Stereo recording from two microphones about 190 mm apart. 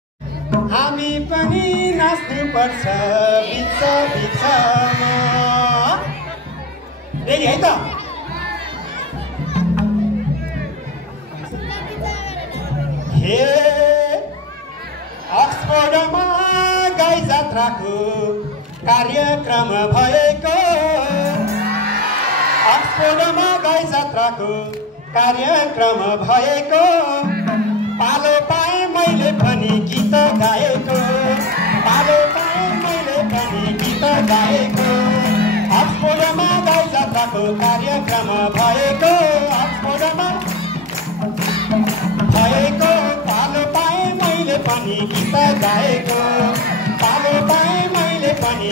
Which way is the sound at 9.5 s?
35° left (ahead or behind).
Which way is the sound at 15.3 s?
40° left (ahead or behind).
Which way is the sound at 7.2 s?
40° left (ahead or behind).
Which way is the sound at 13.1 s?
40° left (ahead or behind).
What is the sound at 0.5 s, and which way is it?
Music, 40° left (ahead or behind).